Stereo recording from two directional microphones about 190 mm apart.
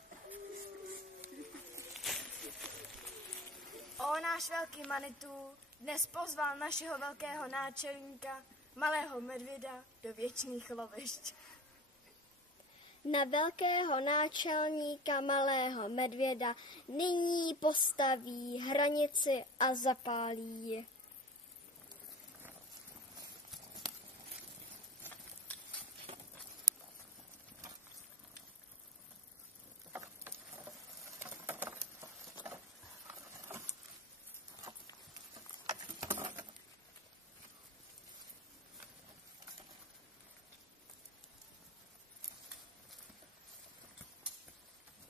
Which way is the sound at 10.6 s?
Centre (ahead or behind).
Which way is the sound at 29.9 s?
10° right (ahead or behind).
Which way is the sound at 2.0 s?
Centre (ahead or behind).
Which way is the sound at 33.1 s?
10° right (ahead or behind).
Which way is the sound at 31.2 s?
10° right (ahead or behind).